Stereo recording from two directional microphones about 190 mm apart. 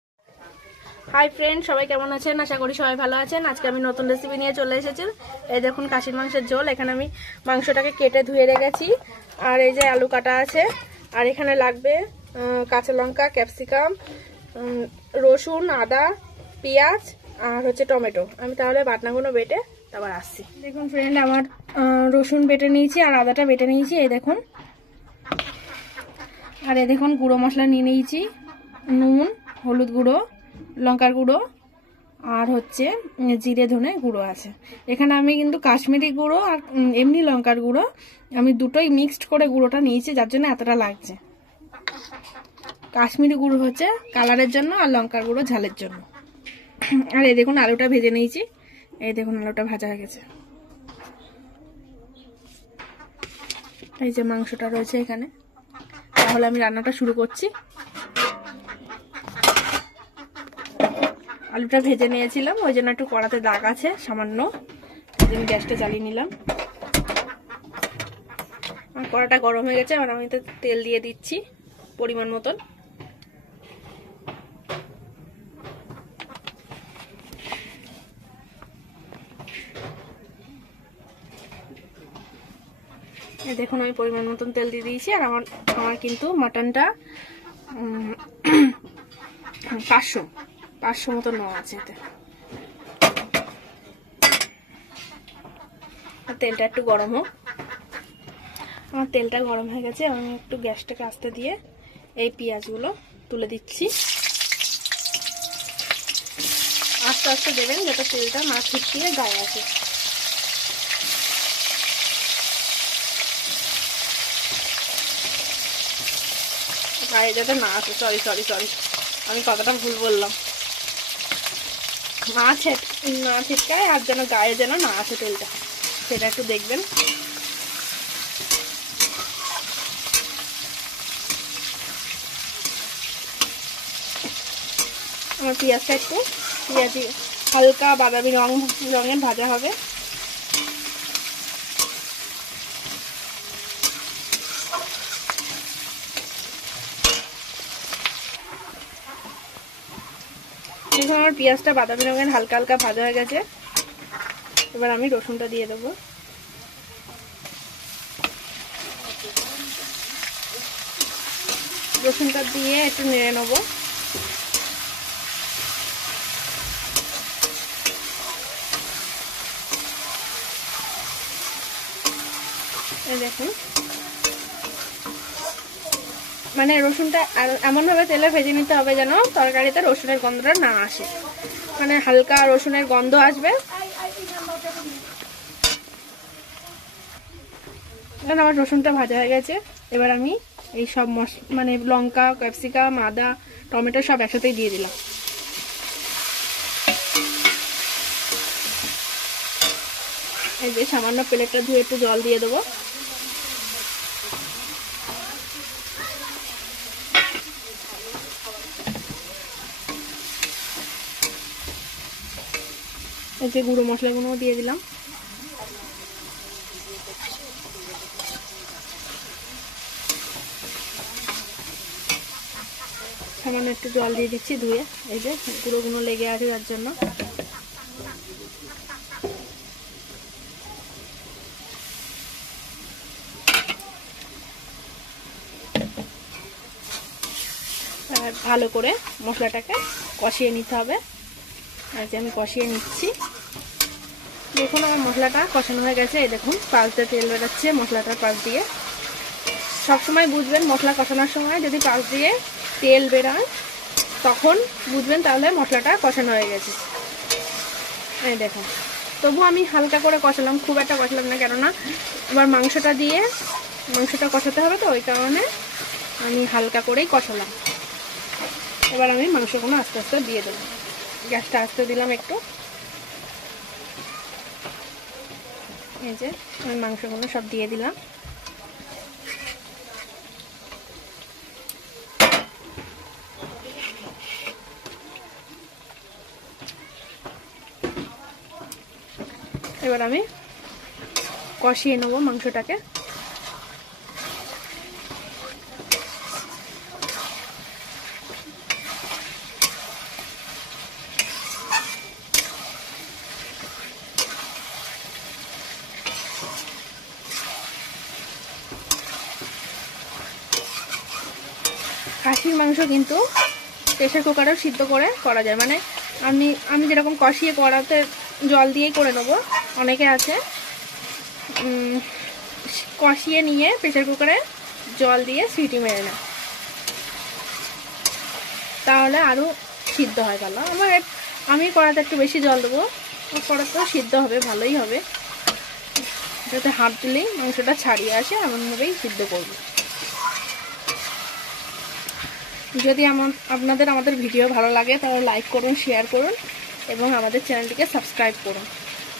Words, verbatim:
Hi friend, সবাই কেমন আছেন? আশা করি সবাই ভালো আছেন। আজকে আমি নতুন রেসিপি নিয়ে চলে এসেছি। এই দেখুন খাসির মাংসের ঝোল। এখানে আমি মাংসটাকে কেটে ধুয়ে রেখেছি, আর এই যে আলু কাটা আছে, আর এখানে লাগবে কাঁচা লঙ্কা, ক্যাপসিকাম, রসুন, আদা, পেঁয়াজ আর হচ্ছে টমেটো। আমি তাহলে বাটনাগুলো বেটে তারপর আসছি। দেখুন ফ্রেন্ড, আমার রসুন বেটে নিয়েছি আর আদাটা বেটে নিয়েছি, এই দেখুন। আর এই দেখুন গুঁড়ো মশলা নিয়ে নিয়েছি, নুন, হলুদ গুঁড়ো, লঙ্কার গুঁড়ো আর হচ্ছে জিরে ধনে গুঁড়ো আছে। এখানে আমি কিন্তু কাশ্মীরি গুঁড়ো আর এমনি লঙ্কার গুঁড়ো আমি দুটোই মিক্সড করে গুঁড়োটা নিয়েছি, যার জন্য এতটা লাগছে। কাশ্মীরি গুঁড়ো হচ্ছে কালারের জন্য আর লঙ্কার গুঁড়ো ঝালের জন্য। আর এই দেখুন আলুটা ভেজে নিয়েছি, এই দেখুন আলুটা ভাজা হয়ে গেছে। এই যে মাংসটা রয়েছে এখানে। তাহলে আমি রান্নাটা শুরু করছি। আলুটা ভেজে নিয়েছিলাম, ওই জন্য একটু কড়াতে দাগ আছে সামান্য, আমি গ্যাসটা জ্বালিয়ে নিলাম। আমার কড়াটা গরম হয়ে গেছে, আর আমি তো তেল দিয়ে দিচ্ছি পরিমাণ মতন। দেখুন আমি পরিমাণ মতন তেল দিয়ে দিয়েছি। আর আমার আমার কিন্তু মাটনটা পাঁচশো পাঁচশো মতন নেওয়া আছে। এতে তেলটা একটু গরম হোক। আমার তেলটা গরম হয়ে গেছে, আমি একটু গ্যাসটাকে আস্তে দিয়ে এই পেঁয়াজগুলো তুলে দিচ্ছি। আস্তে আস্তে দেবেন, যাতে তেলটা না ছিটকিয়ে গায়ে আসে। গায়ে যাতে না আসে। সরি সরি সরি আমি কথাটা ভুল বললাম। না ছেট না ছিটকায় আর যেন গায়ে যেন না আসে তেলটা, সেটা একটু দেখবেন। আমার পেঁয়াজটা একটু পেঁয়াজি হালকা বাদামি রং রঙের ভাজা হবে। দেখুন আমার পেঁয়াজটা বাদামি রঙের হালকা হালকা ভাজা হয়ে গেছে। এবার আমি রসুনটা দিয়ে দেবো। রসুনটা দিয়ে একটু নেড়ে নেবো। এই দেখুন, মানে রসুনটা এমন ভাবে তেলে ভেজে নিতে হবে যেন তরকারিতে রসুনের গন্ধটা না আসে, মানে হালকা রসুনের গন্ধ আসবে। এখানে আমার রসুনটা ভাজা হয়ে গেছে। এবার আমি এই সব মানে লঙ্কা, ক্যাপসিকাম, আদা, টমেটো সব একসাথেই দিয়ে দিলাম। এই যে সামান্য প্লেটটা ধুয়ে একটু জল দিয়ে দেবো। এই যে গুঁড়ো মশলাগুলো দিয়ে দিলাম। সামান্য একটু জল দিয়ে দিচ্ছি ধুয়ে, এই যে গুঁড়োগুলো লেগে আছে তার জন্য। আর ভালো করে মশলাটাকে কষিয়ে নিতে হবে। আজ আমি কষিয়ে নিচ্ছি। দেখুন আমার মশলাটা কষানো হয়ে গেছে। এই দেখুন পাশ দিয়ে তেল বেরোচ্ছে মশলাটার পাশ দিয়ে। সবসময় বুঝবেন মশলা কষানোর সময় যদি পাশ দিয়ে তেল বেরোয় তখন বুঝবেন তাহলে মশলাটা কষানো হয়ে গেছে। এই দেখুন, তবু আমি হালকা করে কষালাম, খুব একটা কষালাম না, কেননা এবার মাংসটা দিয়ে মাংসটা কষাতে হবে তো, ওই কারণে আমি হালকা করেই কষালাম। এবার আমি মাংসগুলো আস্তে আস্তে দিয়ে দেবো। গ্যাসটা আস্তে দিলাম একটু। এই যে আমি মাংসগুলো সব দিয়ে দিলাম। এবার আমি কষিয়ে নেবো মাংসটাকে। খাসির মাংস কিন্তু প্রেসার কুকারেও সিদ্ধ করে করা যায়, মানে আমি আমি যেরকম কষিয়ে কড়াতে জল দিয়েই করে নেবো। অনেকে আছে কষিয়ে নিয়ে প্রেসার কুকারে জল দিয়ে সিটি মেরে নেয়, তাহলে আরও সিদ্ধ হয় ভালো। আমার আমি কড়াতে একটু বেশি জল দেবো, কড়াতেও সিদ্ধ হবে, ভালোই হবে। যাতে হাত দিলেই মাংসটা ছাড়িয়ে আসে এমনভাবেই সিদ্ধ করব। যদি আমার আপনাদের আমাদের ভিডিও ভালো লাগে তাহলে লাইক করুন, শেয়ার করুন এবং আমাদের চ্যানেলটিকে সাবস্ক্রাইব করুন।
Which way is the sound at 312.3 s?
45° left (ahead or behind).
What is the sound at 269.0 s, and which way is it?
Speech, 45° left (ahead or behind).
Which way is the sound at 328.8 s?
55° left (ahead or behind).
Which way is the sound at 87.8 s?
55° left (ahead or behind).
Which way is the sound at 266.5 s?
45° left (ahead or behind).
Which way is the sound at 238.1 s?
40° left (ahead or behind).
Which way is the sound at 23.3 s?
60° left (ahead or behind).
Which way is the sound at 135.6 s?
40° left (ahead or behind).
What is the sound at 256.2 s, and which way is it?
Speech, 50° left (ahead or behind).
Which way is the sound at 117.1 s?
25° left (ahead or behind).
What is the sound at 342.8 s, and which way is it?
Speech, 50° left (ahead or behind).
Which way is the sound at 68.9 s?
55° left (ahead or behind).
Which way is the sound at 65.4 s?
30° left (ahead or behind).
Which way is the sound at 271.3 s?
45° left (ahead or behind).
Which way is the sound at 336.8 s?
55° left (ahead or behind).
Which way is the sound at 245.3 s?
55° left (ahead or behind).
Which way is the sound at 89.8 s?
50° left (ahead or behind).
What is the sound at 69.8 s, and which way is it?
A woman's voice, 50° left (ahead or behind).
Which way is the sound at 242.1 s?
40° left (ahead or behind).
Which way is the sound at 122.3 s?
25° left (ahead or behind).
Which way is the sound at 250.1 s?
50° left (ahead or behind).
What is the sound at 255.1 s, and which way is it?
Speech, 55° left (ahead or behind).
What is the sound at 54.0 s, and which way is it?
Speech, 60° left (ahead or behind).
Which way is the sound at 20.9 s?
55° left (ahead or behind).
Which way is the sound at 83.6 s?
55° left (ahead or behind).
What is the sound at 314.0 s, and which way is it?
Speech, 50° left (ahead or behind).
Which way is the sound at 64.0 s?
55° left (ahead or behind).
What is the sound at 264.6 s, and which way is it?
Speech, 50° left (ahead or behind).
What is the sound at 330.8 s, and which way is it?
Speech, 55° left (ahead or behind).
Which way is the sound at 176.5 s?
45° left (ahead or behind).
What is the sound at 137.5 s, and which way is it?
Speech, 35° left (ahead or behind).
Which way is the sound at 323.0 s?
50° left (ahead or behind).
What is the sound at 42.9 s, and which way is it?
Speech, 55° left (ahead or behind).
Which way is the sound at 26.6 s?
50° left (ahead or behind).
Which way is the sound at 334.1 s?
55° left (ahead or behind).